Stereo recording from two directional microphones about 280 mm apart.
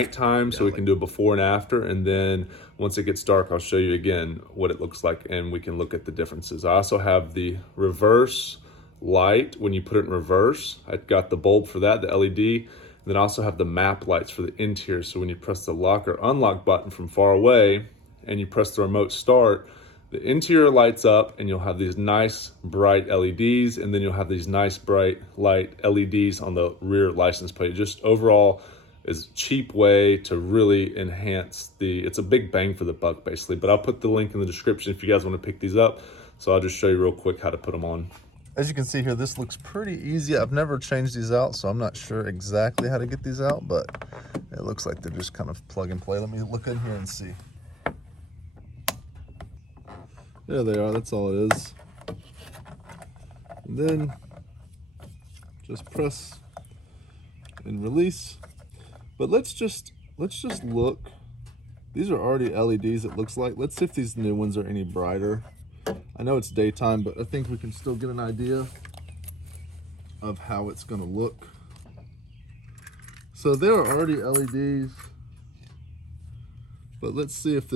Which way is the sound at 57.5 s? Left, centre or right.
Centre.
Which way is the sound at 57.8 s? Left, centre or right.
Centre.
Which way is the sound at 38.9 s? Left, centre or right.
Centre.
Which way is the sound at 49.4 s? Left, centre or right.
Centre.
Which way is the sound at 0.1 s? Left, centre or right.
Left.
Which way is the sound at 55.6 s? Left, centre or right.
Centre.